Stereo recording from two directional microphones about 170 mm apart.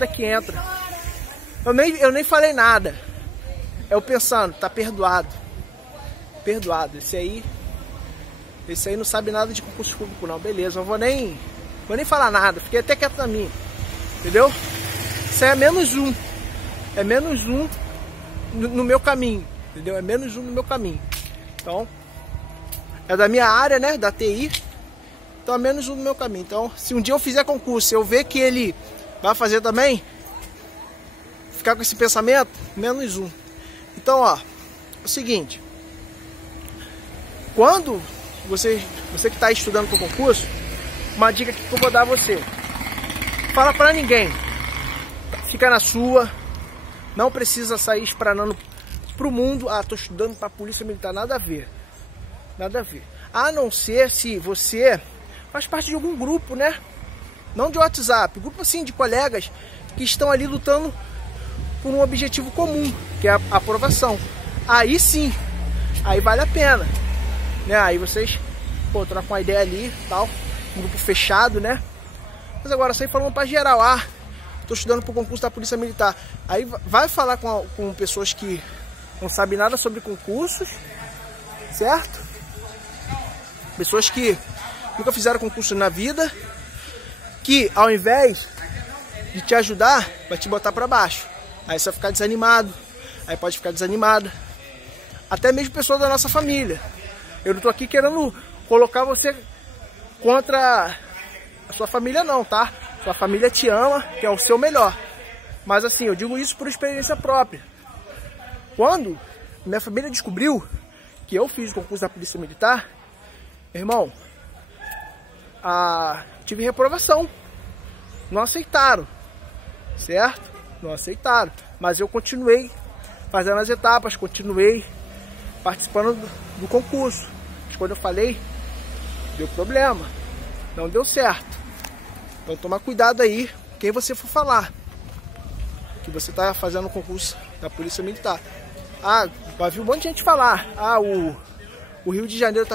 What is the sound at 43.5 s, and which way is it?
Speech, 5° left (ahead or behind).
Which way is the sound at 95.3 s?
5° left (ahead or behind).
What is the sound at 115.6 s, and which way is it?
A man's voice, 10° left (ahead or behind).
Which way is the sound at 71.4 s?
10° left (ahead or behind).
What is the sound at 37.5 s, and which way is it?
Speech, 5° right (ahead or behind).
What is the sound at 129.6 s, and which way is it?
Speech, 10° left (ahead or behind).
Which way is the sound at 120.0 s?
10° left (ahead or behind).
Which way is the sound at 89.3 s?
5° right (ahead or behind).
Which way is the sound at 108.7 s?
10° left (ahead or behind).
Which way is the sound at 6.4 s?
5° left (ahead or behind).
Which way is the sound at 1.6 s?
10° left (ahead or behind).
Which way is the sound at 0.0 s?
10° left (ahead or behind).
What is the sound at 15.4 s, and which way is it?
Speech, centre (ahead or behind).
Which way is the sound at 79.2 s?
10° right (ahead or behind).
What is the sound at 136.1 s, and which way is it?
Speech, 5° left (ahead or behind).